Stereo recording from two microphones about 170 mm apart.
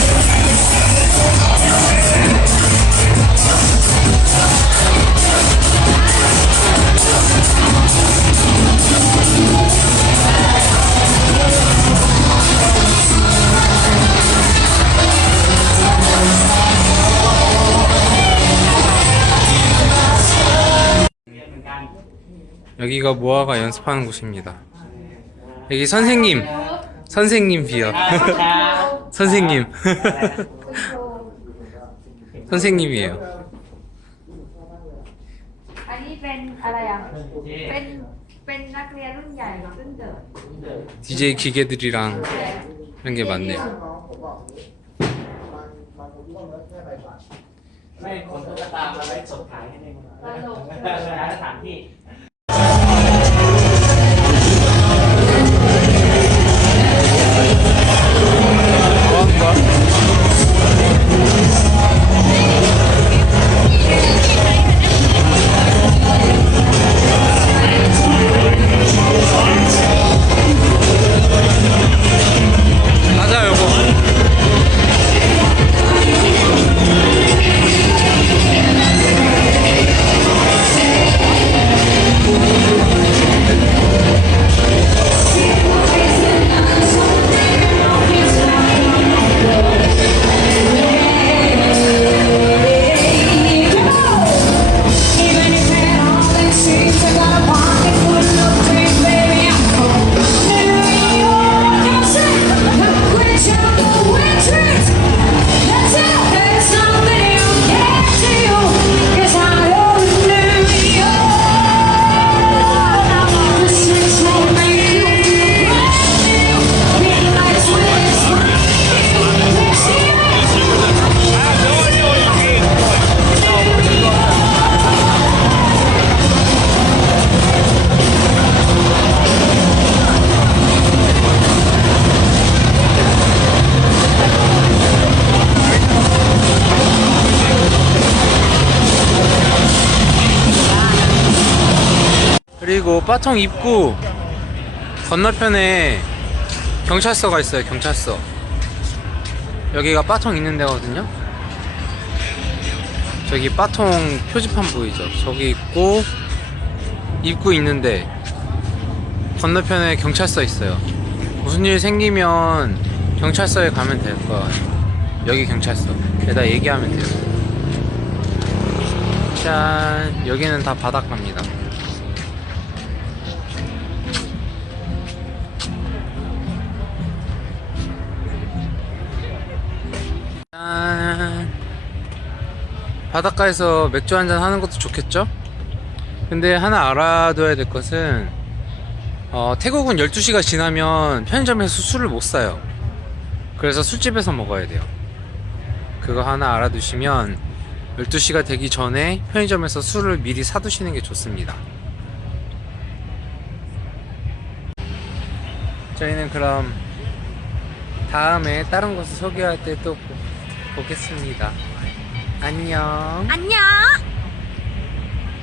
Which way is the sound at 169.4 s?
Centre (ahead or behind).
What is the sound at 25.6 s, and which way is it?
Speech, 5° left (ahead or behind).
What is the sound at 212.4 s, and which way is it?
Speech, 20° left (ahead or behind).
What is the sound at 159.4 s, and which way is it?
Speech, centre (ahead or behind).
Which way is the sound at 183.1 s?
Centre (ahead or behind).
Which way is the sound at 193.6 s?
5° right (ahead or behind).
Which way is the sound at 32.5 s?
Centre (ahead or behind).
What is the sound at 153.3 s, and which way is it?
Speech, centre (ahead or behind).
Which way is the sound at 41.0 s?
Centre (ahead or behind).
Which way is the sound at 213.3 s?
15° right (ahead or behind).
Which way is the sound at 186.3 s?
5° right (ahead or behind).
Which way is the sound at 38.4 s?
70° right (ahead or behind).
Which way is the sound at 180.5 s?
Centre (ahead or behind).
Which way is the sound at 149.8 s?
Centre (ahead or behind).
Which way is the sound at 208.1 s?
10° left (ahead or behind).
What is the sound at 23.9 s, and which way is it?
Speech, centre (ahead or behind).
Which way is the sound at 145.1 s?
Centre (ahead or behind).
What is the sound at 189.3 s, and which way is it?
Speech, centre (ahead or behind).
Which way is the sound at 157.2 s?
Centre (ahead or behind).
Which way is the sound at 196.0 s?
5° right (ahead or behind).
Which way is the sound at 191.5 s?
Centre (ahead or behind).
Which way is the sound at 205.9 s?
15° left (ahead or behind).